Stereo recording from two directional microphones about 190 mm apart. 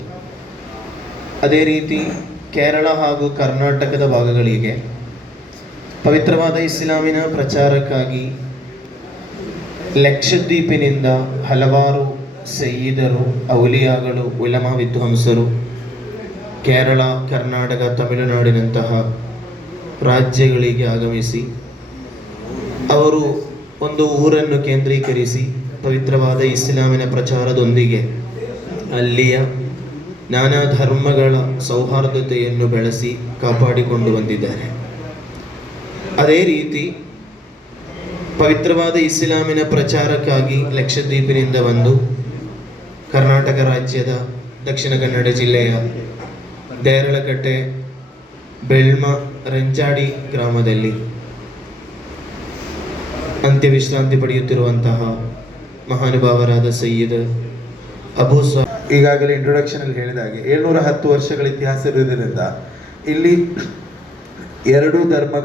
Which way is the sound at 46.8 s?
65° right (ahead or behind).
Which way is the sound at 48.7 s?
70° right (ahead or behind).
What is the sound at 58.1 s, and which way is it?
A man's voice, 70° right (ahead or behind).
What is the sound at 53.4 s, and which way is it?
A man's voice, 70° right (ahead or behind).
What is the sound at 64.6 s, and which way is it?
A man's voice, 50° right (ahead or behind).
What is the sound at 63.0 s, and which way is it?
A man's voice, 50° right (ahead or behind).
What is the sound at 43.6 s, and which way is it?
A man's voice, 70° right (ahead or behind).